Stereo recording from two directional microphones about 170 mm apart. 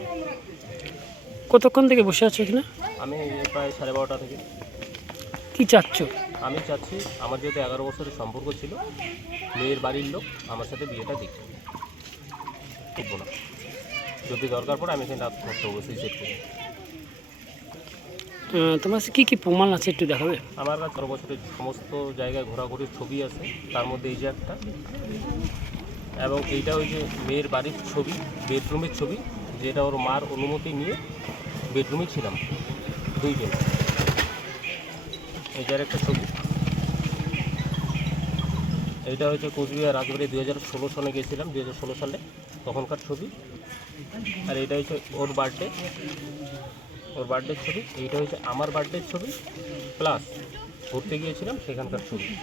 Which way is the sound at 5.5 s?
10° right (ahead or behind).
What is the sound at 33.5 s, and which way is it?
Vehicle, 60° right (ahead or behind).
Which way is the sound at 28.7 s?
15° left (ahead or behind).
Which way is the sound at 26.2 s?
15° left (ahead or behind).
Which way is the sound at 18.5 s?
5° left (ahead or behind).